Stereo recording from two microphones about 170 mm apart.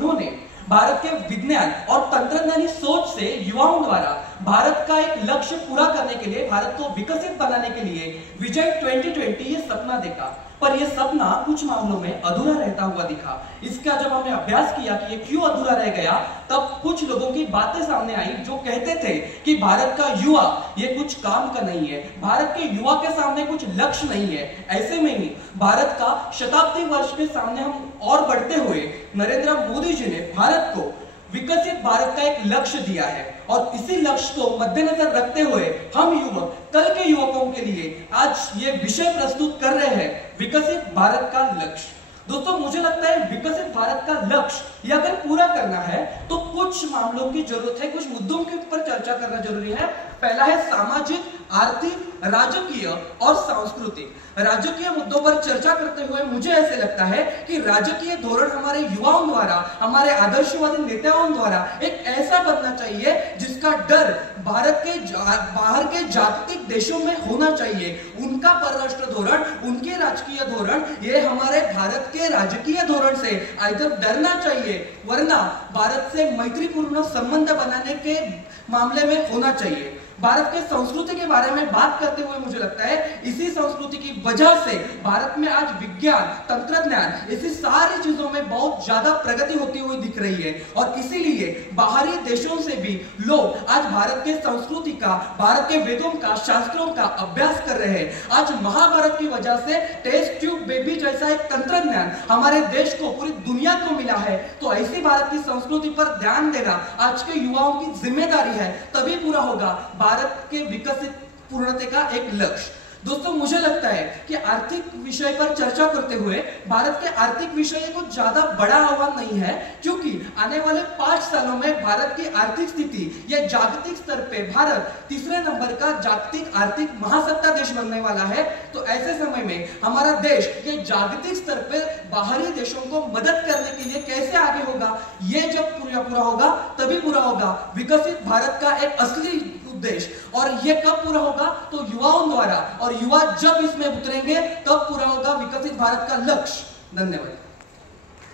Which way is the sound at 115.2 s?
60° right (ahead or behind).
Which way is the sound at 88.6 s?
65° right (ahead or behind).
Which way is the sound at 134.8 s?
60° right (ahead or behind).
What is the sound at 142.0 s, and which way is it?
A man's voice, 60° right (ahead or behind).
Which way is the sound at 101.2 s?
60° right (ahead or behind).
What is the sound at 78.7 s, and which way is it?
Speech, 60° right (ahead or behind).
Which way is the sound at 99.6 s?
60° right (ahead or behind).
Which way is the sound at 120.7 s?
60° right (ahead or behind).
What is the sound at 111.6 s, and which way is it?
A woman's voice, 60° right (ahead or behind).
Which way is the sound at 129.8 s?
60° right (ahead or behind).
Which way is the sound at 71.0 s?
60° right (ahead or behind).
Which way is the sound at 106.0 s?
60° right (ahead or behind).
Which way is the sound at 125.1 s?
60° right (ahead or behind).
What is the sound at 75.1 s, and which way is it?
Speech, 65° right (ahead or behind).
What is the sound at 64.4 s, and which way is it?
Speech, 60° right (ahead or behind).